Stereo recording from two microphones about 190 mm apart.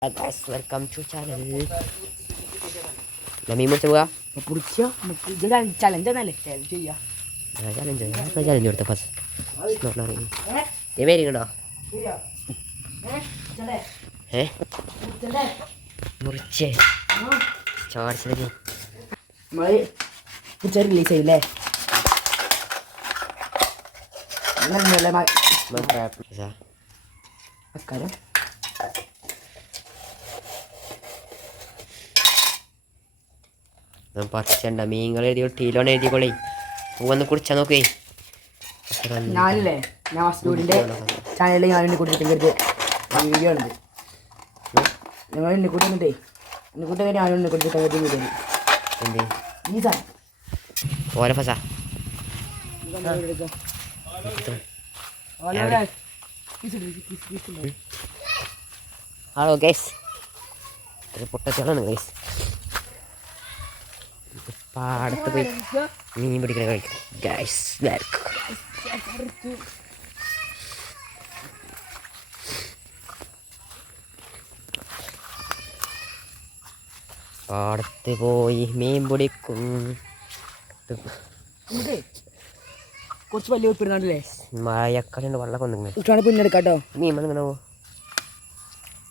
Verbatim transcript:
Hi guys, welcome to channel. Lami mo coba. Purutsia, jalan jalan jalan le, jalan ya. Nah, jalan jalan. Apa jalan jor tepas? Nak lari. Dia beri kena. Eh, jalan. Eh? Jalan. Purutsia. Cawar lagi. Mai, cari le saya le. Nan le mai. Mantap. Bisa. Sekarang. പച്ചണ്ട മീനുകൾ എഴുതി ടീലോൺ എഴുതിക്കൊള്ളേ ഒന്ന് കുടിച്ചാൽ നോക്കേ ഞാനില്ലേ ഞാൻ മസ്റ്റൂഡിൻ്റെ ചാനലിൽ ഞാൻ എന്നെ കൂട്ടിയിട്ട് വീഡിയോ ഉണ്ട് ഞങ്ങൾ എന്നെ കൂട്ടി വന്നിട്ടേ എന്നെ കൂട്ടി ഞാൻ എന്നെ കൂട്ടിയിട്ട് വീഡിയോ എന്ത് ഈ സാധനം ഓല ഫസാ ഹലോ ഗൈസ് പൊട്ടച്ചാണ് ഗൈസ് പാടത്ത് പോയി മീൻ പിടിക്കണ കളിക്കും ഗൈസ് വെൽക്കം പാടത്ത് പോയി മീൻ പിടിക്കും കുറച്ച് വലിയ ഉപ്പിടുന്നാണ്ടല്ലേ മഴയക്കാളുണ്ട് വെള്ളം കൊണ്ടിങ്ങനെ പിന്നെടുക്കാട്ടോ മീൻ വന്നിങ്ങനെ പോ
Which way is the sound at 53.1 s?
25° right (ahead or behind).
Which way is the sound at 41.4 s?
15° right (ahead or behind).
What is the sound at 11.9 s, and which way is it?
Speech, 15° left (ahead or behind).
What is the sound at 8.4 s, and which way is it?
Speech, 25° right (ahead or behind).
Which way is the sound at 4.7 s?
15° left (ahead or behind).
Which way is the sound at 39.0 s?
5° left (ahead or behind).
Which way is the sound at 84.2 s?
15° right (ahead or behind).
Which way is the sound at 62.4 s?
25° right (ahead or behind).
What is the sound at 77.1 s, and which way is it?
Speech, 5° right (ahead or behind).